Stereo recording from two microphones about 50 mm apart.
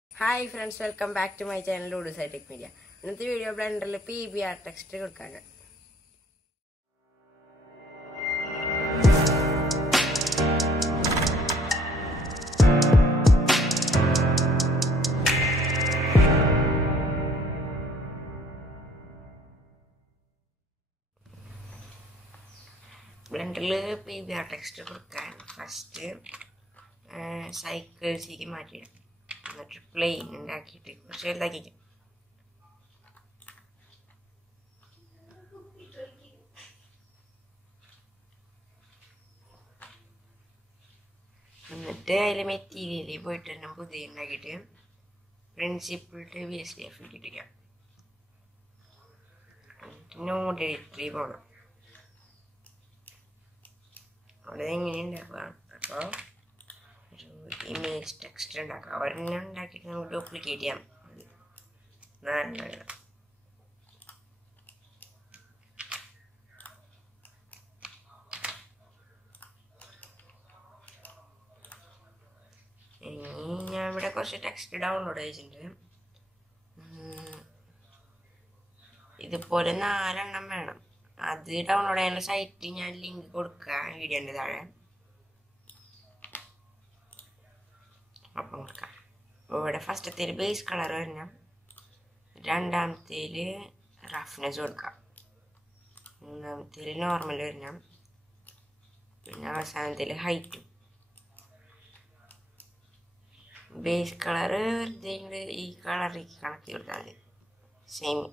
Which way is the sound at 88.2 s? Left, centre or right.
Centre.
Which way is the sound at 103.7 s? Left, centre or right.
Centre.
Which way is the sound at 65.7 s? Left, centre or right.
Right.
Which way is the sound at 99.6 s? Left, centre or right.
Centre.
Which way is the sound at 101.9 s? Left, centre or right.
Left.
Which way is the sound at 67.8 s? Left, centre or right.
Right.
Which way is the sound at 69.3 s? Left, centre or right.
Left.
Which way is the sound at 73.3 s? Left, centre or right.
Centre.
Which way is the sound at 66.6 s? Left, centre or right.
Left.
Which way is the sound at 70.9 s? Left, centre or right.
Left.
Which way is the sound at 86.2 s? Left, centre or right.
Left.